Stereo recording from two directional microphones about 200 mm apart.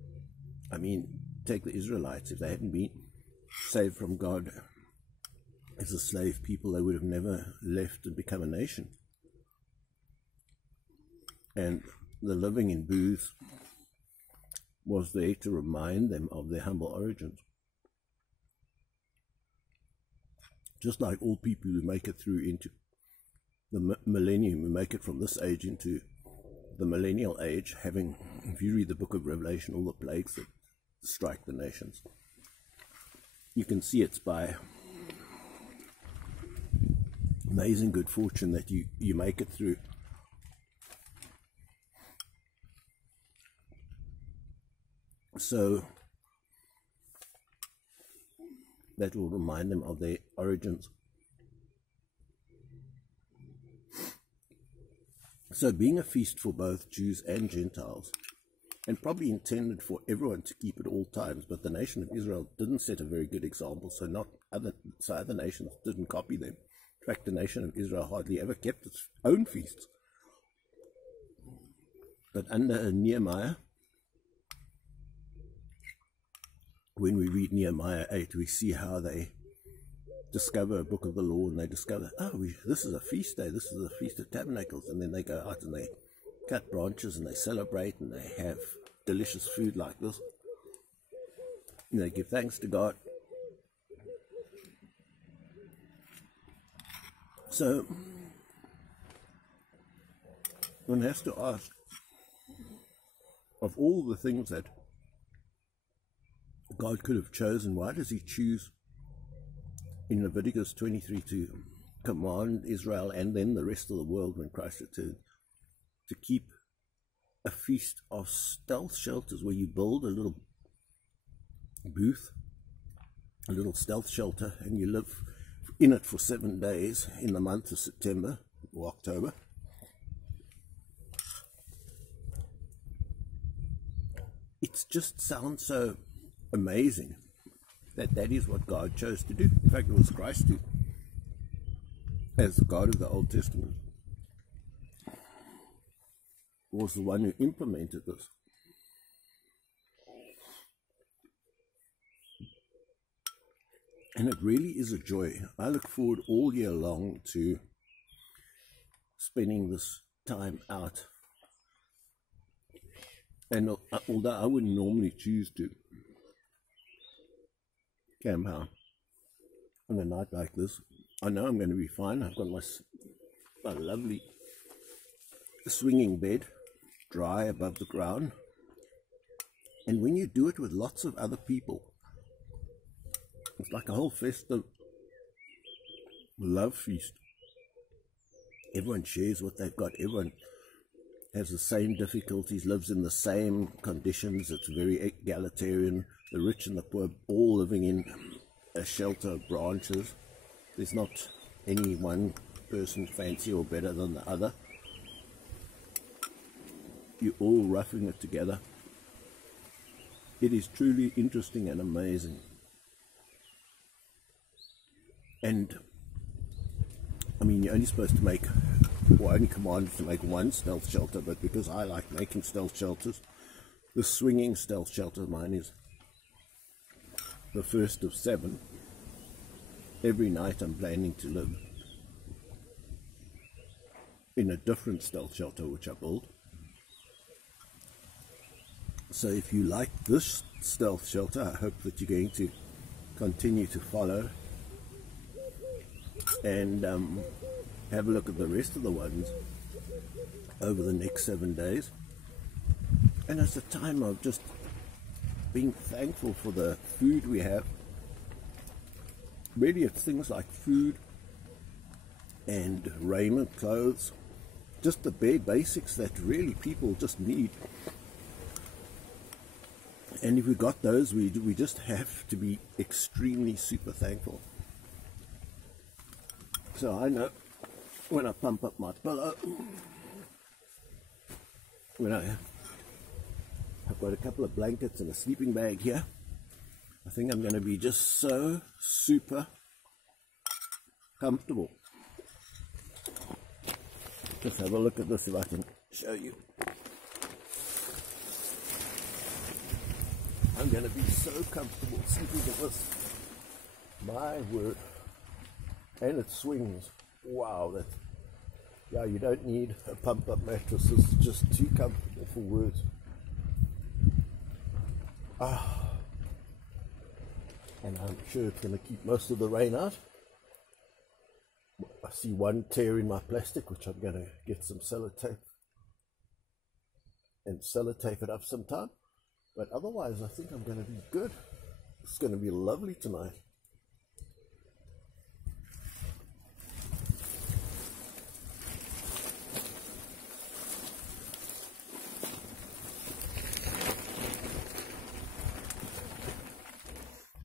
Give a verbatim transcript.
I mean, take the Israelites. If they hadn't been saved from God as a slave people, they would have never left and become a nation. And the living in booths was there to remind them of their humble origins. Just like all people who make it through into the millennium, who make it from this age into the millennial age, having, if you read the book of Revelation, all the plagues that strike the nations, you can see it's by amazing good fortune that you, you make it through. So that will remind them of their origins. So being a feast for both Jews and Gentiles, and probably intended for everyone to keep at all times, but the nation of Israel didn't set a very good example, so not other so other nations didn't copy them. In fact, the nation of Israel hardly ever kept its own feasts. But under Nehemiah, when we read Nehemiah eight, we see how they discover a book of the law, and they discover, oh, we, this is a feast day, this is a Feast of Tabernacles, and then they go out and they cut branches and they celebrate and they have delicious food like this. And they give thanks to God. So one has to ask, of all the things that God could have chosen, why does he choose in Leviticus twenty-three to command Israel and then the rest of the world when Christ returns to keep a feast of stealth shelters, where you build a little booth, a little stealth shelter, and you live in it for seven days in the month of September or October? It just sounds so amazing that that is what God chose to do. In fact, it was Christ who, as the God of the Old Testament, was the one who implemented this. And it really is a joy. I look forward all year long to spending this time out. And although I wouldn't normally choose to camp out on a night like this, I know I'm going to be fine. I've got my, my lovely swinging bed, dry above the ground. And when you do it with lots of other people, it's like a whole festive love feast. Everyone shares what they've got. Everyone has the same difficulties, lives in the same conditions. It's very egalitarian. The rich and the poor all living in a shelter of branches. There's not any one person fancy or better than the other. You're all roughing it together. It is truly interesting and amazing. And I mean, you're only supposed to make, or only commanded to make one stealth shelter, but because I like making stealth shelters, the swinging stealth shelter of mine is the first of seven. Every night I'm planning to live in a different stealth shelter which I build. So if you like this stealth shelter, I hope that you're going to continue to follow and um, have a look at the rest of the ones over the next seven days. And it's a time of just being thankful for the food we have. Really, it's things like food and raiment, clothes, just the bare basics that really people just need. And if we got those, we, we just have to be extremely super thankful. So I know when I pump up my pillow, when I, I've got a couple of blankets and a sleeping bag here, I think I'm going to be just so super comfortable. Just have a look at this if I can show you. I'm going to be so comfortable sleeping in this. My word. And it swings. Wow. That, yeah, you don't need a pump-up mattress. It's just too comfortable for words. Ah. And I'm sure it's going to keep most of the rain out. I see one tear in my plastic, which I'm going to get some sellotape and sellotape it up sometime. But otherwise, I think I'm going to be good. It's going to be lovely tonight.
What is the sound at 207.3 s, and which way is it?
Speech, centre (ahead or behind).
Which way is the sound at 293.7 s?
35° right (ahead or behind).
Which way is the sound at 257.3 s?
5° right (ahead or behind).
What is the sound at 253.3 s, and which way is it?
Speech, centre (ahead or behind).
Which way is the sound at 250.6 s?
Centre (ahead or behind).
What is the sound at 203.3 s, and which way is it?
Speech, centre (ahead or behind).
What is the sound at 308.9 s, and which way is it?
Speech, 5° left (ahead or behind).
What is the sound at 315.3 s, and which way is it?
A man's voice, centre (ahead or behind).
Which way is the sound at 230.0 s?
5° right (ahead or behind).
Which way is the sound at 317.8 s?
Centre (ahead or behind).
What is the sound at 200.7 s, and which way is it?
Cutlery, centre (ahead or behind).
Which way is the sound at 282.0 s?
5° right (ahead or behind).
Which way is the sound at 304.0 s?
5° left (ahead or behind).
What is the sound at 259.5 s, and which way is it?
Speech, 5° right (ahead or behind).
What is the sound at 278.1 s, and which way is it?
Speech, 10° right (ahead or behind).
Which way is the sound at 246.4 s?
Centre (ahead or behind).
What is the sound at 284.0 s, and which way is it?
Speech, 10° right (ahead or behind).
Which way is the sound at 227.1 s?
Centre (ahead or behind).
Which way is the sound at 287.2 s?
5° right (ahead or behind).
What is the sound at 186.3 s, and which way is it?
Speech, 5° right (ahead or behind).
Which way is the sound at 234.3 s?
5° right (ahead or behind).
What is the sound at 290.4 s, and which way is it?
Cutlery, centre (ahead or behind).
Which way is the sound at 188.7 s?
5° right (ahead or behind).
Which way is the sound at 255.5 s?
Centre (ahead or behind).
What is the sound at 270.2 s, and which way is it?
Speech, centre (ahead or behind).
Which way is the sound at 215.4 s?
Centre (ahead or behind).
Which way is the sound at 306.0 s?
Centre (ahead or behind).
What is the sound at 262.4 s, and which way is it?
Speech, centre (ahead or behind).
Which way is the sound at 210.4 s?
Centre (ahead or behind).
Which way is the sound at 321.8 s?
Centre (ahead or behind).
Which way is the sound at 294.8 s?
10° right (ahead or behind).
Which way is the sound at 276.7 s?
5° right (ahead or behind).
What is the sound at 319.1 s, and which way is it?
Speech, centre (ahead or behind).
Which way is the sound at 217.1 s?
Centre (ahead or behind).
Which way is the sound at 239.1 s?
Centre (ahead or behind).